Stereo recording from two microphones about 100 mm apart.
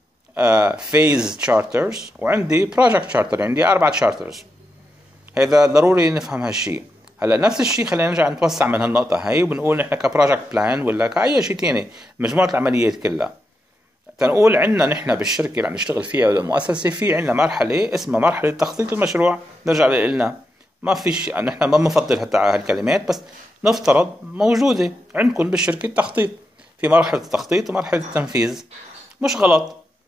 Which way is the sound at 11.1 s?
5° right (ahead or behind).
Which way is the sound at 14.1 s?
20° right (ahead or behind).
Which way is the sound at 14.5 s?
15° right (ahead or behind).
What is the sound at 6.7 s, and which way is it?
Speech, 20° right (ahead or behind).